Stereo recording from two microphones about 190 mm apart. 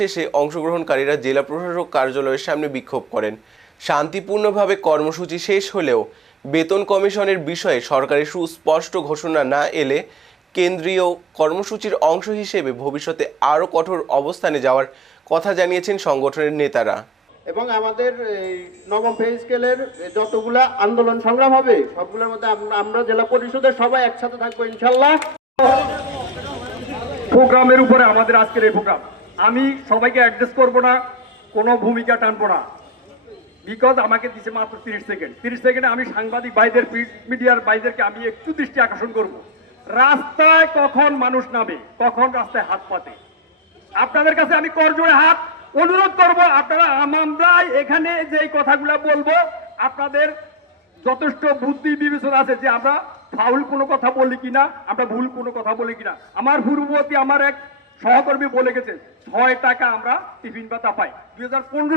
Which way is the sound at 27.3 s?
60° right (ahead or behind).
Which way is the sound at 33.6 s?
65° right (ahead or behind).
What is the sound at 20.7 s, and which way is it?
A man's voice, 60° right (ahead or behind).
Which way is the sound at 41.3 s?
65° right (ahead or behind).